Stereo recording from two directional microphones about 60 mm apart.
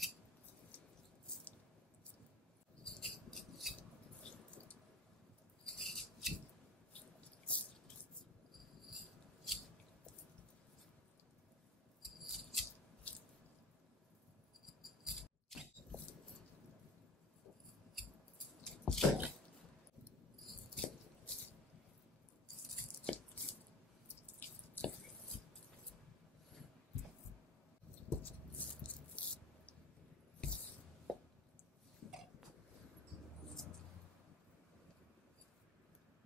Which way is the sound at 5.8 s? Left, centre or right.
Centre.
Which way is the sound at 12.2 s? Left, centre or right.
Centre.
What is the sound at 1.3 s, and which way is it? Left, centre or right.
Squish, centre.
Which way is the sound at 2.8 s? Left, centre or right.
Centre.